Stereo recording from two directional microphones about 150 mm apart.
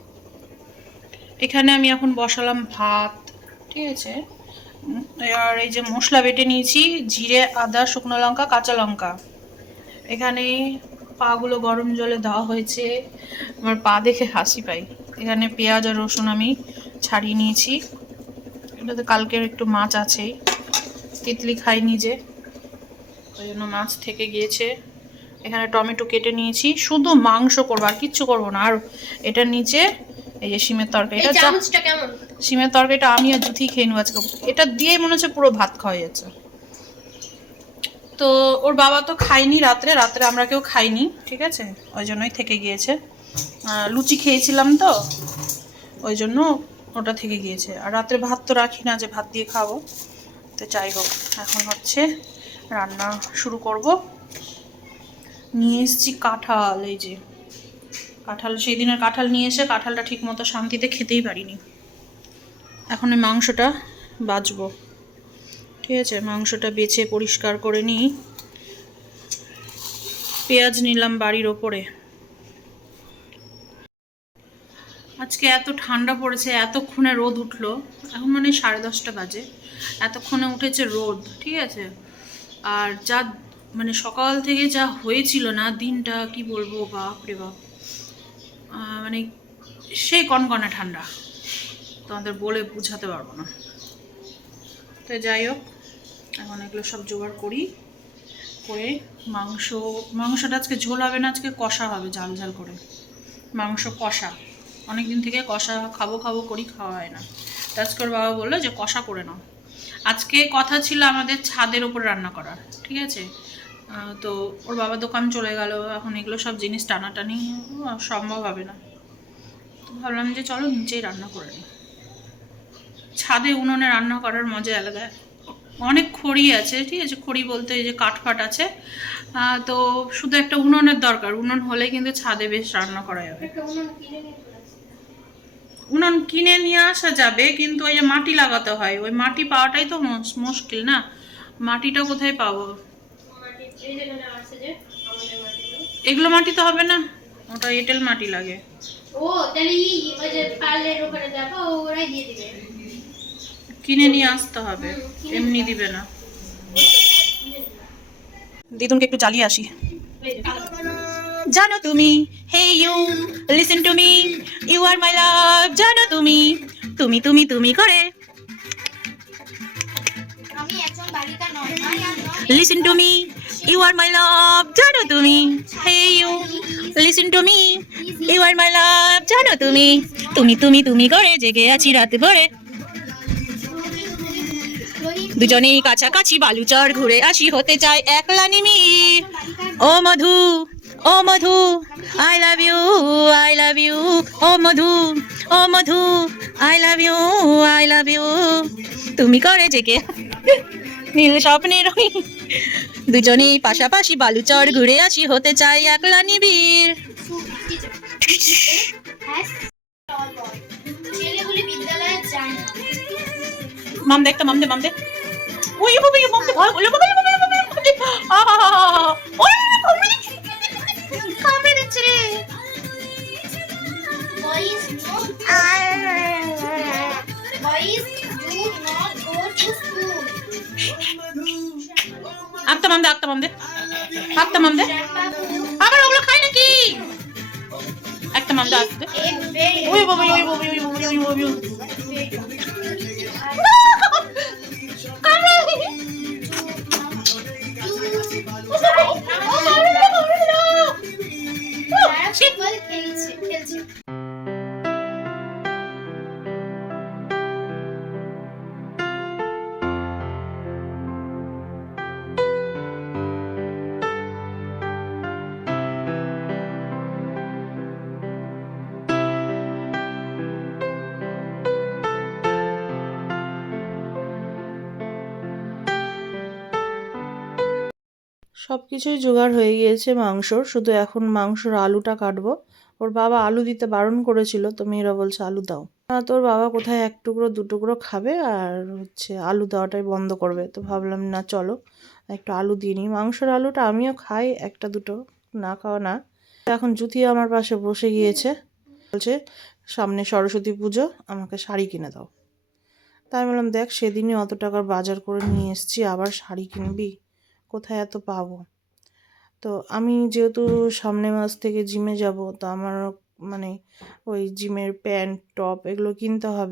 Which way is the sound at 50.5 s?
20° right (ahead or behind).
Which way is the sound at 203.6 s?
20° right (ahead or behind).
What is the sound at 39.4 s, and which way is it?
A woman's voice, 15° right (ahead or behind).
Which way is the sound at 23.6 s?
20° right (ahead or behind).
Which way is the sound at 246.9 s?
15° right (ahead or behind).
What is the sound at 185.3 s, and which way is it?
A woman's voice, 40° right (ahead or behind).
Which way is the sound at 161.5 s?
15° right (ahead or behind).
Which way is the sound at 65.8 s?
30° right (ahead or behind).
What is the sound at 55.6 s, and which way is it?
A woman's voice, 20° right (ahead or behind).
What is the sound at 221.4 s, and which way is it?
Child singing, 5° right (ahead or behind).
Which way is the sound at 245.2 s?
10° right (ahead or behind).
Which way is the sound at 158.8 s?
10° right (ahead or behind).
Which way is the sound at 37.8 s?
5° right (ahead or behind).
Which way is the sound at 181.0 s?
45° right (ahead or behind).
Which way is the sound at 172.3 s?
15° right (ahead or behind).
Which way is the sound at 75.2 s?
10° right (ahead or behind).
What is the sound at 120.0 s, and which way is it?
A woman's voice, 5° right (ahead or behind).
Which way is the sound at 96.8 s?
15° right (ahead or behind).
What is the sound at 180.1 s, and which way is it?
Speech, 55° right (ahead or behind).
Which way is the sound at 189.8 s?
20° right (ahead or behind).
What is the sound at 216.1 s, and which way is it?
A woman's voice, 10° right (ahead or behind).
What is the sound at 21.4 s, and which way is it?
A woman's voice, 15° right (ahead or behind).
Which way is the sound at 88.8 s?
10° right (ahead or behind).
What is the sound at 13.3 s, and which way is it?
A woman's voice, 15° right (ahead or behind).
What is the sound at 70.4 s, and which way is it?
Speech, 15° right (ahead or behind).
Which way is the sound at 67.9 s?
15° right (ahead or behind).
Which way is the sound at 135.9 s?
10° right (ahead or behind).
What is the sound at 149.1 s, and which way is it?
A woman's voice, 20° left (ahead or behind).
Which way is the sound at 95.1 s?
10° right (ahead or behind).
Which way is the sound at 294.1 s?
20° right (ahead or behind).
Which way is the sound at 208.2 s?
15° right (ahead or behind).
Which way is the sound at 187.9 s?
25° right (ahead or behind).